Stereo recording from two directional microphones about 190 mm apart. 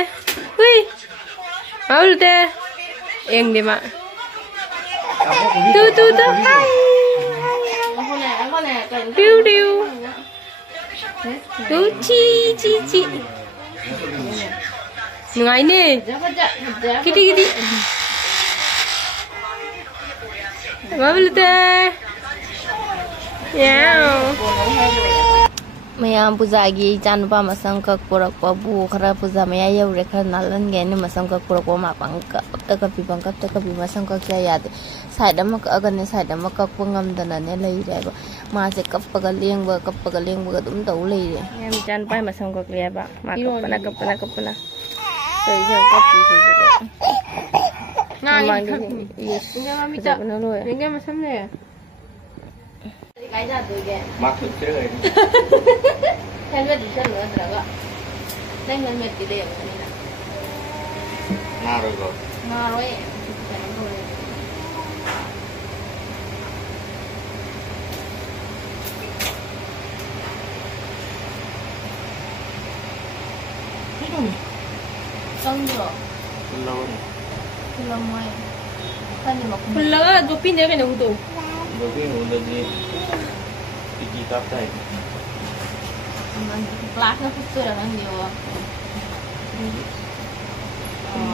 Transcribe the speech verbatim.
Ui. Halo deh. Yang di mak. Tuh tuh tuh. Hai. Diu diu. Tuh ci ci ci. Ngai nih. Gidi gidi. Halo deh. Yeah. Mayam puja gi chan pa masam ka korak pa bu khara puja maya yau re khar nalan ge ni masam ka korak pa ma pang ka ta ka pi pang ka ta ka pi masam ka kya yad side ma ka agan ne side ma ka ko ngam da na ne lai re ba ma se kap pa ga leng ba kap pa ga leng ba dum tau lai re yam chan pa masam ka kya ba ma ka pa na ka pa na ka pa na tai je ka pi ji na ni yes nga ma mi ta nga masam ne cái ra tôi kìa mặc thực chứ rồi helmet thì chân nữa rồi ạ đây helmet thì đẹp như này na rồi rồi na rồi xong rồi lâu rồi lâu mai kan ni mak lâu dua pin dia kena utuh dua pin udah ni tinggi kapten kelasnya khusus orang dia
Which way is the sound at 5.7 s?
20° left (ahead or behind).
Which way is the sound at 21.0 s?
15° left (ahead or behind).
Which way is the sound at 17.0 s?
15° left (ahead or behind).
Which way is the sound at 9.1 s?
10° left (ahead or behind).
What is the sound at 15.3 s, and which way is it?
Speech, 15° left (ahead or behind).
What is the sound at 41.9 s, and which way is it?
Speech, 5° left (ahead or behind).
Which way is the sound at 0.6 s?
10° left (ahead or behind).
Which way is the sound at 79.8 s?
65° left (ahead or behind).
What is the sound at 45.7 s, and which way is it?
Crying, 15° left (ahead or behind).